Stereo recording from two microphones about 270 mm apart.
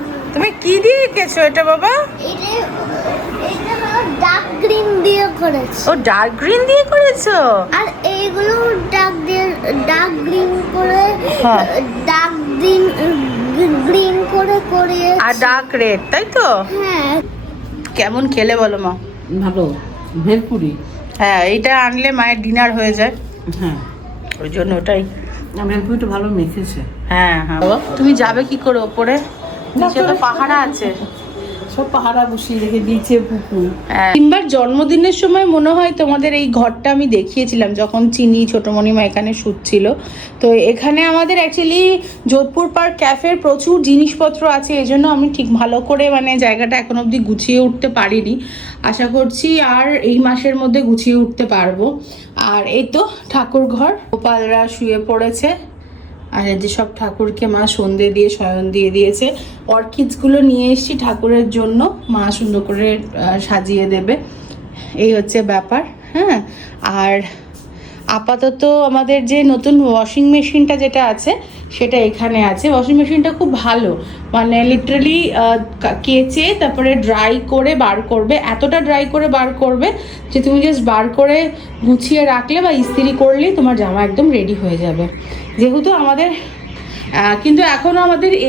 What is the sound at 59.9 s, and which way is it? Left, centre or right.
A woman's voice, centre.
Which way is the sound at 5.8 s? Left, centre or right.
Centre.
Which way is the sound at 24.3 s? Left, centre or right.
Centre.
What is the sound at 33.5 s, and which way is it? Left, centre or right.
Speech, centre.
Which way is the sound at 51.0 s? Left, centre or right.
Right.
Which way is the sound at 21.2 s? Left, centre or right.
Centre.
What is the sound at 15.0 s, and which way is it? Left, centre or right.
A woman's voice, centre.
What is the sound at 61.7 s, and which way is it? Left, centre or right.
A woman's voice, left.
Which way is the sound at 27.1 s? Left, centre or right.
Centre.